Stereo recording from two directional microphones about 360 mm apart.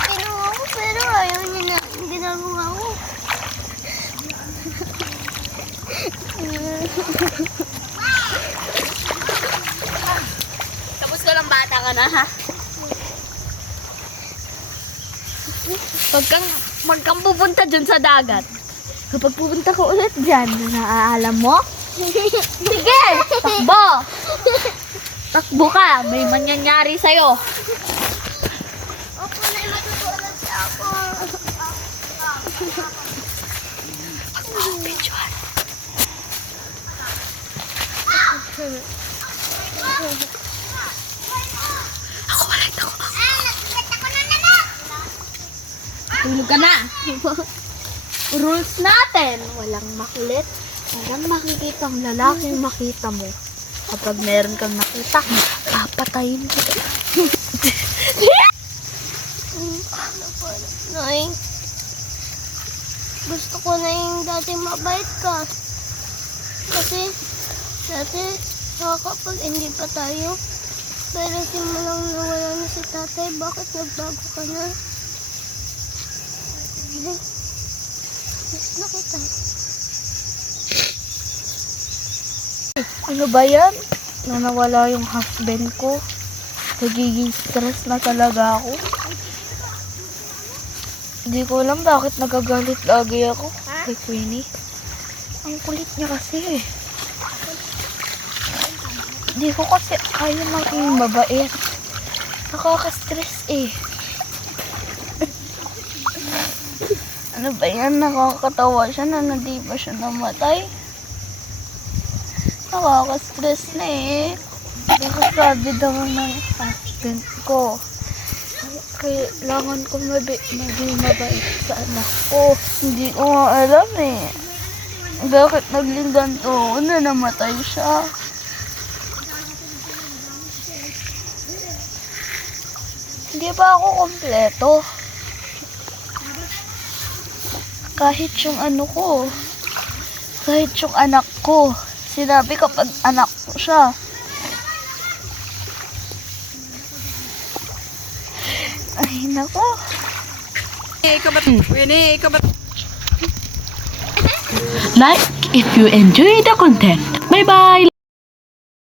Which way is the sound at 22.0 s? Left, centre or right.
Centre.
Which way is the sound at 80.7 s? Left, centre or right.
Right.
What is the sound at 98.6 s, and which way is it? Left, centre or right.
Splash, right.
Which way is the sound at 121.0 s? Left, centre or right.
Centre.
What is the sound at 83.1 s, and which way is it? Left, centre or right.
Speech, centre.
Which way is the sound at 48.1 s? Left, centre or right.
Centre.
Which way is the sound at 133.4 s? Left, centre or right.
Centre.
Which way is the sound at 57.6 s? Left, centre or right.
Centre.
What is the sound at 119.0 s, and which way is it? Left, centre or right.
Speech, centre.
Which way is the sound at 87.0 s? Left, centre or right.
Centre.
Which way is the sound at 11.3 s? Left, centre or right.
Left.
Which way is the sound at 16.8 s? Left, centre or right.
Left.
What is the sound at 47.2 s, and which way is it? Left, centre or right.
Speech, centre.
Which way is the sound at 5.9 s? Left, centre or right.
Centre.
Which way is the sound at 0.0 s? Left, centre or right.
Centre.